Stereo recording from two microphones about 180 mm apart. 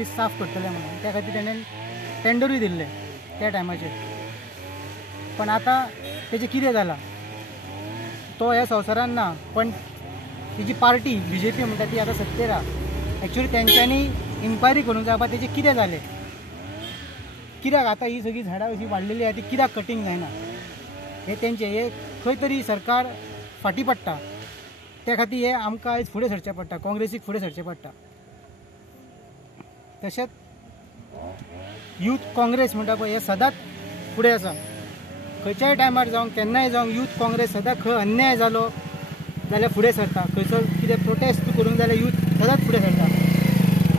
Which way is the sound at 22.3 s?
35° left (ahead or behind).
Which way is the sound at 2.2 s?
25° left (ahead or behind).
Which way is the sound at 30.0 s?
35° left (ahead or behind).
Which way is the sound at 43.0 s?
55° left (ahead or behind).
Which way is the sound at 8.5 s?
30° left (ahead or behind).